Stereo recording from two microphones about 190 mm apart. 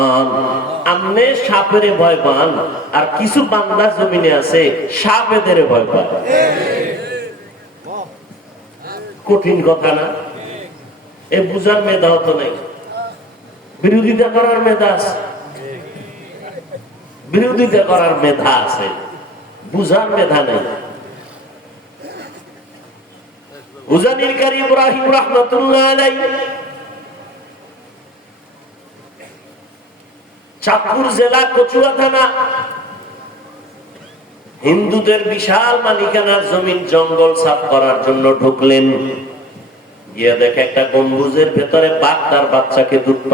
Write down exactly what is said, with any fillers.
আমনে সাপের ভয় পান আর কিছু বান্দা জমিনে আছে সাপেদের ভয় পান। কঠিন কথা না? এ বুঝার মেধাও তো নেই, বিরোধিতা করার মেধা আছে, বিরোধিতা করার মেধা আছে, বুঝার মেধা নেই। উজানির কারি ইব্রাহিম রাহমাতুল্লাহ আলাইহি চাঁদপুর জেলা কচুয়া থানা, হিন্দুদের বিশাল মালিকানার জমিন জঙ্গল সাফ করার জন্য ঢুকলেন। গিয়ে দেখে একটা গম্বুজের ভেতরে বাঘ তার বাচ্চাকে দুধ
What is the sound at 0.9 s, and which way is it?
Music, 55° left (ahead or behind).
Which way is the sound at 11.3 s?
50° left (ahead or behind).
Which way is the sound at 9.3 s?
50° left (ahead or behind).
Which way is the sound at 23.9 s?
55° left (ahead or behind).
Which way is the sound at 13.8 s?
50° left (ahead or behind).